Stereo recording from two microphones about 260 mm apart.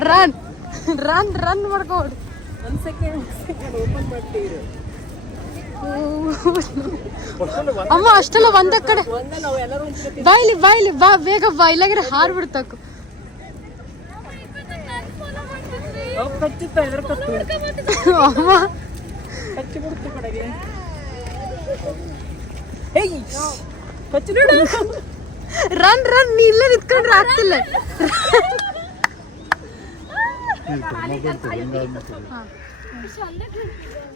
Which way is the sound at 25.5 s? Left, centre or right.
Centre.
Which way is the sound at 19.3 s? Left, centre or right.
Centre.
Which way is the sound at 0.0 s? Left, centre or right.
Centre.